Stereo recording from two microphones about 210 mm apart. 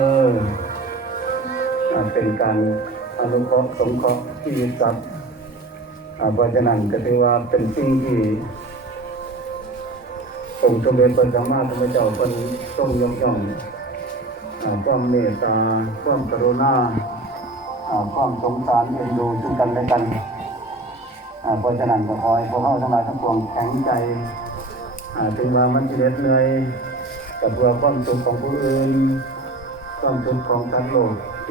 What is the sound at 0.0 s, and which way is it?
Music, 30° left (ahead or behind).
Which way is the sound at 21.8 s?
5° right (ahead or behind).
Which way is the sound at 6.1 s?
55° left (ahead or behind).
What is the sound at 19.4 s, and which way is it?
A man's voice, 10° right (ahead or behind).